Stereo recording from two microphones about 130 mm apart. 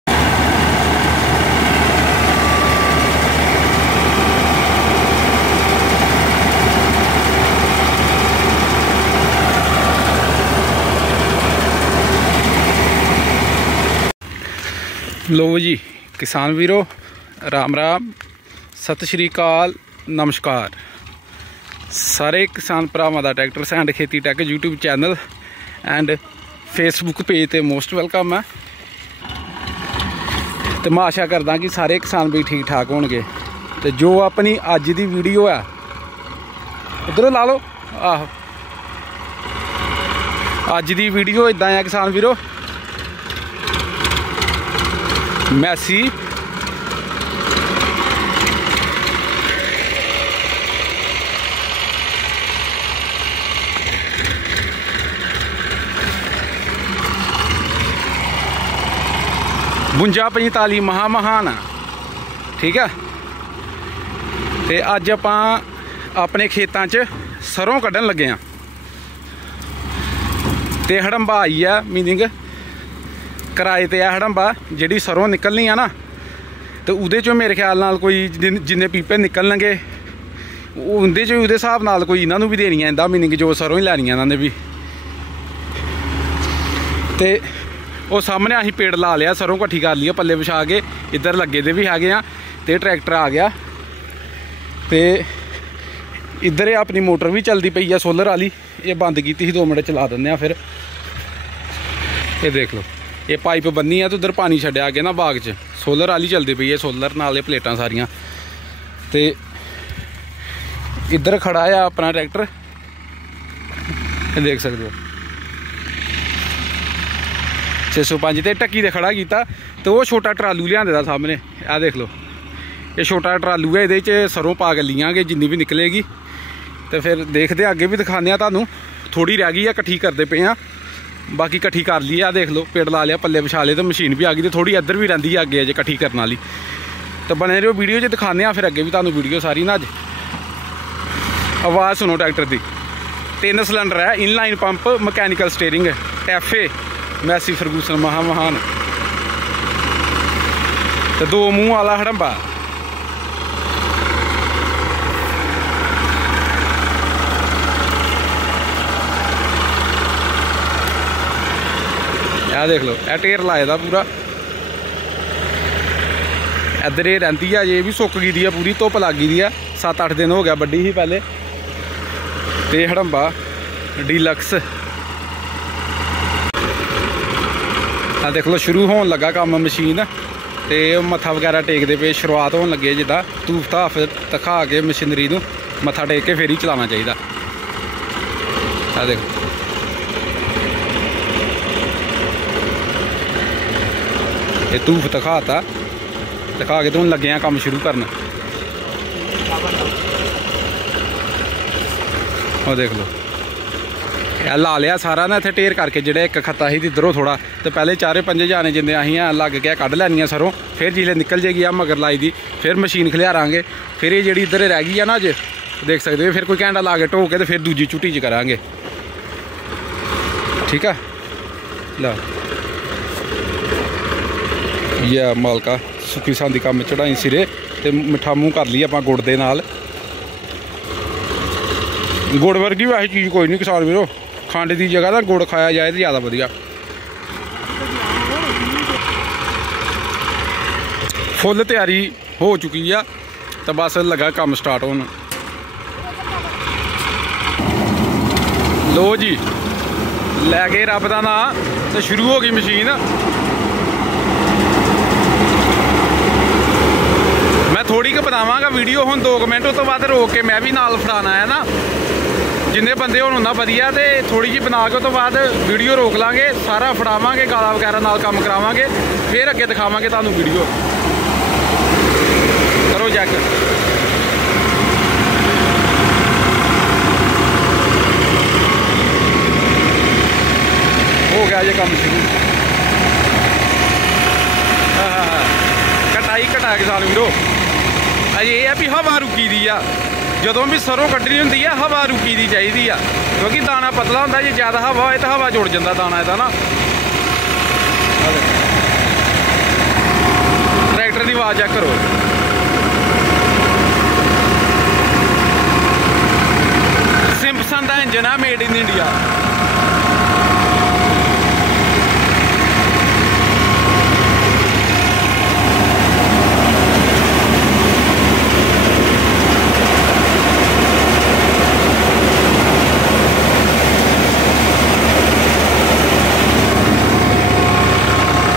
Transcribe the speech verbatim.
लो जी किसान वीरो राम राम सत श्री अकाल नमस्कार सारे किसान भरावां दा ट्रैक्टर एंड खेती टैक YouTube channel and Facebook page ते मोस्ट वेलकम है। तो मैं आशा करदा कि सारे किसान भी ठीक ठाक होणगे। तो जो अपनी अज दी वीडियो है उधरों ला लो आहो अज दी वीडियो इदां है किसान वीरो मैसी बुंजा पंताली महा महान है ठीक है। तो अज आपां अपने खेतों च सरों कड्ढन लगे हाँ। तो हड़ंबा आई है मीनिंग किराए ते है हड़ंबा जी सरों निकलनी है ना। तो उहदे चों मेरे ख्याल नाल कोई जिन्ने पीपे निकलणगे उहदे चों उहदे हिसाब नाल कोई इन्हां नूं भी देनी इंदा मीनिंग जो सरों ही लैनी इन्हां ने भी। तो वो सामने असीं पेड़ ला लिया सरों कट्ठी कर ली पल्ले विछा के इधर लगे दे भी है हाँ। तो ट्रैक्टर आ गया तो इधर अपनी मोटर भी चलती पई है सोलर वाली ये बंद की थी दो मिनट चला दें फिर ये देख लो ये पाइप बनी है तो उधर पानी छड्या के ना बाग च सोलर वाली चलती पई है सोलर नाल प्लेटां सारियां। तो इधर खड़ा है अपना ट्रैक्टर देख सकते हो छे सौ पाँच तो टक्की दे खड़ा किया। तो वो छोटा ट्रालू लियांदे दा सामने आ देख लो ये छोटा ट्रालू है ये सरों पा के लियांगे जिन्नी भी निकलेगी। तो फिर देखते अगे भी दिखाने तुहानूं थोड़ी रह गई है कट्ठी करते पे हाँ बाकी कट्ठी कर ली है। देख लो पेड़ ला लिया पल्ले विछा ले तो मशीन भी आ गई। तो थोड़ी इधर भी रही है अगे अजे कट्ठी करने वाली। तो बने रहो वीडियो च दिखाने फिर अगे भी तुहानूं वीडियो सारी ना अज आवाज़ सुनो ट्रैक्टर की। तीन सिलेंडर है inline pump mechanical steering TAFE Massey फरगूसन महा महान। तो दो मूँह वाला हड़ंबा आ देख लो ए ढेर लाए दा पूरा इधर ये रही है ये भी सुक गई है पूरी धुप लग गई है। सत्त अठ दिन हो गया बड्डी ही पहले ਤੇ ਹੜੰਬਾ ਡੀਲਕਸ। ਆ ਦੇਖ ਲਓ ਸ਼ੁਰੂ ਹੋਣ ਲੱਗਾ ਕੰਮ ਮਸ਼ੀਨ ਤੇ ਮੱਥਾ ਵਗੈਰਾ ਟੇਕਦੇ ਪਏ, ਸ਼ੁਰੂਆਤ ਹੋਣ ਲੱਗੇ। ਜਿੱਦਾਂ ਧੂਫ ਧਾਫ ਦਿਖਾ ਕੇ ਮਸ਼ੀਨਰੀ ਨੂੰ ਮੱਥਾ ਟੇਕ ਕੇ ਫਿਰ ਹੀ ਚਲਾਉਣਾ ਚਾਹੀਦਾ। ਆ ਦੇਖੋ ਇਹ ਧੂਫ ਦਿਖਾਤਾ, ਦਿਖਾ ਕੇ ਤੇ ਹੁਣ ਲੱਗੇ ਆ ਕੰਮ ਸ਼ੁਰੂ ਕਰਨ। ਉਹ ਦੇਖ ਲਓ ਇਹ ਲਾ ਲਿਆ ਸਾਰਾ ਨਾ ਇੱਥੇ ਢੇਰ ਕਰਕੇ, ਜਿਹੜਾ ਇੱਕ ਖੱਤਾ ਸੀ ਇੱਧਰੋਂ ਥੋੜਾ ਤੇ ਪਹਿਲੇ ਚਾਰੇ ਪੰਜੇ ਜਾਣੇ ਜਿੰਦੇ ਅਸੀਂ ਆ ਲੱਗ ਗਿਆ ਕੱਢ ਲੈਣੀਆਂ ਸਰੋਂ, ਫਿਰ ਜਿਲੇ ਨਿਕਲ ਜਾਏਗੀ ਆ ਮਗਰ ਲਾਈ ਦੀ, ਫਿਰ ਮਸ਼ੀਨ ਖਿਲਾਰਾਂਗੇ। ਫਿਰ ਇਹ ਜਿਹੜੀ ਇੱਧਰ ਰਹਿ ਗਈ ਆ ਨਾ, ਅੱਜ ਦੇਖ ਸਕਦੇ ਹੋ, ਫਿਰ ਕੋਈ ਘੰਟਾ ਲਾ ਕੇ ਢੋ ਕੇ ਤੇ ਫਿਰ ਦੂਜੀ ਝੁੱਟੀ 'ਚ ਕਰਾਂਗੇ। ਠੀਕ ਆ ਲਾ ਯਾ ਮਾਲਕਾ ਸੁੱਖੀ ਸਾਂਦੀ ਕੰਮ ਚੜਾਈ ਸਿਰੇ ਤੇ ਮਿੱਠਾ ਮੂੰਹ ਕਰ ਲਈ ਆਪਾਂ ਗੁੜ ਦੇ ਨਾਲ। ਗੁੜ ਵਰਗੀ ਵੈਸੇ ਚੀਜ਼ ਕੋਈ ਨਹੀਂ ਕਿਸਾਨ ਵੀਰੋ, ਖੰਡ ਦੀ ਜਗ੍ਹਾ ਤਾਂ ਗੁੜ ਖਾਇਆ ਜਾਏ ਤਾਂ ਜ਼ਿਆਦਾ ਵਧੀਆ। ਫੁੱਲ ਤਿਆਰੀ ਹੋ ਚੁੱਕੀ ਆ ਤਾਂ ਬਸ ਲੱਗਾ ਕੰਮ ਸਟਾਰਟ ਹੋਣ। ਲੋ ਜੀ ਲੈ ਕੇ ਰੱਬ ਦਾ ਨਾਂ ਤੇ ਸ਼ੁਰੂ ਹੋ ਗਈ ਮਸ਼ੀਨ। ਮੈਂ ਥੋੜੀ ਕੁ ਬਣਾਵਾਂਗਾ ਵੀਡੀਓ ਹੁਣ ਦੋ ਕੁ ਮਿੰਟ, ਉਸ ਤੋਂ ਬਾਅਦ ਰੋਕ ਕੇ ਮੈਂ ਵੀ ਨਾਲ ਫੜਾਉਣਾ ਹੈ ਨਾ। ਜਿੰਨੇ ਬੰਦੇ ਹੁਣ ਉਹਨਾਂ ਵਧੀਆ, ਤੇ ਥੋੜੀ ਜਿਹੀ ਬਣਾ ਕੇ ਉਸ ਤੋਂ ਬਾਅਦ ਵੀਡੀਓ ਰੋਕ ਲਾਂਗੇ, ਸਾਰਾ ਫੜਾਵਾਂਗੇ, ਗਾਲਾਂ ਵਗੈਰਾ ਨਾਲ ਕੰਮ ਕਰਾਵਾਂਗੇ, ਫਿਰ ਅੱਗੇ ਦਿਖਾਵਾਂਗੇ ਤੁਹਾਨੂੰ ਵੀਡੀਓ। ਕਰੋ ਚੈੱਕ। ਹੋ ਗਿਆ ਜੇ ਕੰਮ ਸ਼ੁਰੂ। ਹਾਂ ਹਾਂ ਹਾਂ ਕਟਾਈ ਕਟਾ ਕੇ ਸਾਨੂੰ ਵੀਰੋ ਅਜੇ ਇਹ ਆ ਵੀ ਹਵਾ ਰੁਕੀ ਦੀ ਆ, ਜਦੋਂ ਵੀ ਸਰੋਂ ਕੱਢਣੀ ਹੁੰਦੀ ਆ ਹਵਾ ਰੁਕੀ ਦੀ ਚਾਹੀਦੀ ਆ, ਕਿਉਂਕਿ ਦਾਣਾ ਪਤਲਾ ਹੁੰਦਾ, ਜੇ ਜ਼ਿਆਦਾ ਹਵਾ ਹੋਏ ਤਾਂ ਹਵਾ ਜੁੜ ਜਾਂਦਾ ਦਾਣਾ ਇਹਦਾ ਨਾ। ਟਰੈਕਟਰ ਦੀ ਆਵਾਜ਼ ਚੈੱਕ ਕਰੋ। ਸਿੰਪਸਨ ਦਾ ਇੰਜਨ ਆ, ਮੇਡ ਇਨ ਇੰਡੀਆ।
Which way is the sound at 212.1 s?
5° right (ahead or behind).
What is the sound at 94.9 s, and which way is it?
Speech, 35° left (ahead or behind).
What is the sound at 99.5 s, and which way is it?
Speech, 45° right (ahead or behind).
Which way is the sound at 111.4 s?
25° left (ahead or behind).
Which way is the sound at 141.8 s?
25° left (ahead or behind).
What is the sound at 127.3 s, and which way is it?
Speech, 15° left (ahead or behind).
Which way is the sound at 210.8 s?
10° left (ahead or behind).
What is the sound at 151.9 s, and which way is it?
Speech, centre (ahead or behind).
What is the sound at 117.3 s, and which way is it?
Vehicle, 80° left.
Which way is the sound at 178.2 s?
10° left (ahead or behind).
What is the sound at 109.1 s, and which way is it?
Speech, 50° left (ahead or behind).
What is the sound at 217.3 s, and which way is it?
Speech, 10° left (ahead or behind).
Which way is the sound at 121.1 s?
10° left (ahead or behind).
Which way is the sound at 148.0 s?
25° right (ahead or behind).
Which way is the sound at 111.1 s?
40° left (ahead or behind).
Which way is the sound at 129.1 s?
Centre (ahead or behind).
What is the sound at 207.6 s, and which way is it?
Speech, 10° left (ahead or behind).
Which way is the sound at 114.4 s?
10° left (ahead or behind).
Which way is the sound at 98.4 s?
5° right (ahead or behind).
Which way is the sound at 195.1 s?
30° right (ahead or behind).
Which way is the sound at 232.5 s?
5° left (ahead or behind).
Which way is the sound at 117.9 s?
5° left (ahead or behind).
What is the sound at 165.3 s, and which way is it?
Vehicle, 70° right (ahead or behind).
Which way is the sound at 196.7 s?
25° right (ahead or behind).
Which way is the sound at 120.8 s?
20° right (ahead or behind).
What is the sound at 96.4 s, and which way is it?
Speech, 20° left (ahead or behind).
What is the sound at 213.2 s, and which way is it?
Speech, 25° left (ahead or behind).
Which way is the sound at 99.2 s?
15° left (ahead or behind).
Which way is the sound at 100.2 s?
65° right (ahead or behind).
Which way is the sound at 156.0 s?
Centre (ahead or behind).